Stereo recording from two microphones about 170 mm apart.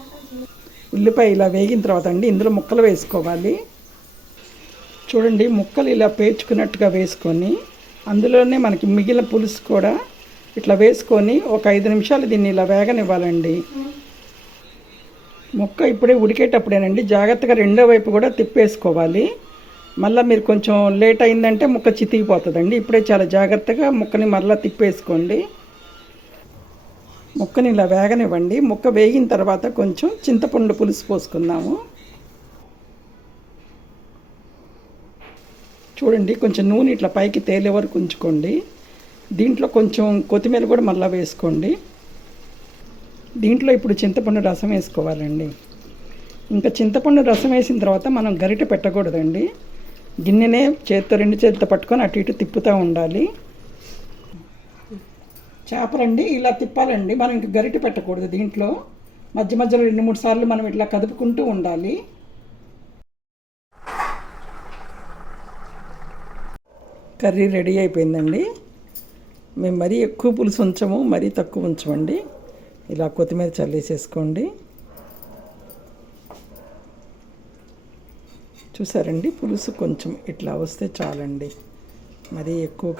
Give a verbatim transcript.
ఉల్లిపాయ ఇలా వేగిన తర్వాత అండి ఇందులో ముక్కలు వేసుకోవాలి. చూడండి ముక్కలు ఇలా పేర్చుకున్నట్టుగా వేసుకొని అందులోనే మనకి మిగిలిన పులుసు కూడా ఇట్లా వేసుకొని ఒక ఐదు నిమిషాలు దీన్ని ఇలా వేగనివ్వాలండి. ముక్క ఇప్పుడే ఉడికేటప్పుడేనండి జాగ్రత్తగా రెండో వైపు కూడా తిప్పేసుకోవాలి. మళ్ళీ మీరు కొంచెం లేట్ అయిందంటే ముక్క చితికిపోతుందండి. ఇప్పుడే చాలా జాగ్రత్తగా ముక్కని మళ్ళీ తిప్పేసుకోండి. ముక్కని ఇలా వేగనివ్వండి. ముక్క వేగిన తర్వాత కొంచెం చింతపండు పులుసు పోసుకుందాము. చూడండి కొంచెం నూనె ఇట్లా పైకి తేలే వరకు ఉంచుకోండి. దీంట్లో కొంచెం కొత్తిమీర కూడా మళ్ళీ వేసుకోండి. దీంట్లో ఇప్పుడు చింతపండు రసం వేసుకోవాలండి. ఇంకా చింతపండు రసం వేసిన తర్వాత మనం గరిటె పెట్టకూడదండి. గిన్నెనే చేతితో రెండు చేతితో పట్టుకొని అటు ఇటు తిప్పుతూ ఉండాలి. చేపలండి ఇలా తిప్పాలండి. మనం ఇంక గరిటె పెట్టకూడదు. దీంట్లో మధ్య మధ్యలో రెండు మూడు సార్లు మనం ఇట్లా కదుపుకుంటూ ఉండాలి. కర్రీ రెడీ అయిపోయిందండి. మేము మరీ ఎక్కువ పులుసు ఉంచము, మరీ తక్కువ ఉంచమండి. ఇలా కొత్తిమీర చల్లేసేసుకోండి. చూసారండి పులుసు కొంచెం ఇట్లా వస్తే చాలండి, మరీ ఎక్కువ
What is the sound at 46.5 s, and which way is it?
Speech, 5° left (ahead or behind).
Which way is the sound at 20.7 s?
Centre (ahead or behind).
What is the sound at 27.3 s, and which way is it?
Speech, 5° right (ahead or behind).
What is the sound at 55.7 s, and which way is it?
A woman's voice, 50° left (ahead or behind).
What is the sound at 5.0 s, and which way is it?
Speech, 5° right (ahead or behind).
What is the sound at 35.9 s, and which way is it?
Speech, 5° right (ahead or behind).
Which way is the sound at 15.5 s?
Centre (ahead or behind).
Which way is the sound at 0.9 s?
10° right (ahead or behind).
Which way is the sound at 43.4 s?
10° left (ahead or behind).